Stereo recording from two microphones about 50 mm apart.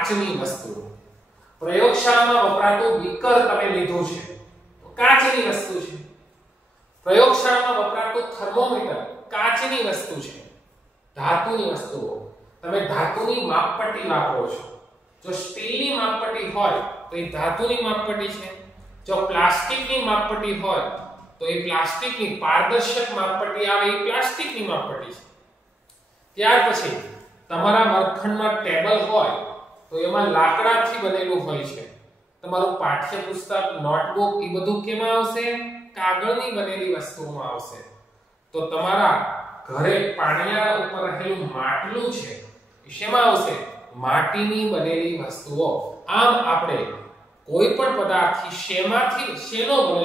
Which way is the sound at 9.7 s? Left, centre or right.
Centre.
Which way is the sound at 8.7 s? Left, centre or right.
Centre.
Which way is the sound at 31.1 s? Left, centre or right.
Centre.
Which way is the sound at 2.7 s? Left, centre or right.
Centre.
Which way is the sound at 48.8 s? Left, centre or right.
Centre.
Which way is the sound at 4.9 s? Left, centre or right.
Left.